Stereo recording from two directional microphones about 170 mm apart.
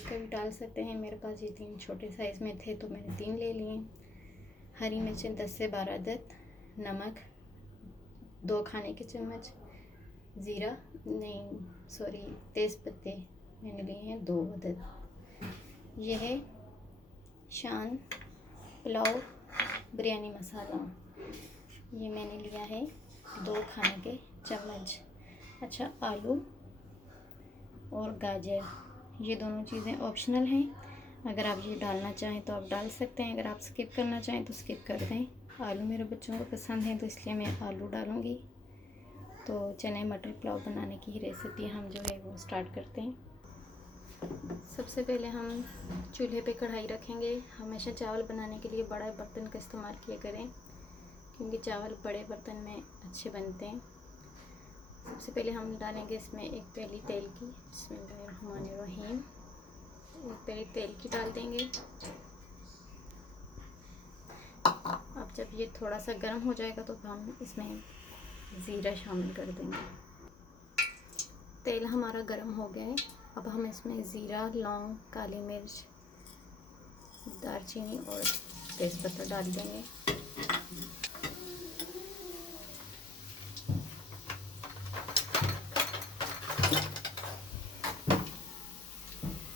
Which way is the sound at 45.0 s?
10° left (ahead or behind).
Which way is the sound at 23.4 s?
15° left (ahead or behind).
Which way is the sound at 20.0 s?
10° left (ahead or behind).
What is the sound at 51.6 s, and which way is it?
Speech, 10° left (ahead or behind).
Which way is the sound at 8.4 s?
15° left (ahead or behind).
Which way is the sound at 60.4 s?
10° left (ahead or behind).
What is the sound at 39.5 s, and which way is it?
A woman's voice, 15° left (ahead or behind).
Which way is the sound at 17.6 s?
15° left (ahead or behind).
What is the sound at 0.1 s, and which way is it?
A woman's voice, 10° left (ahead or behind).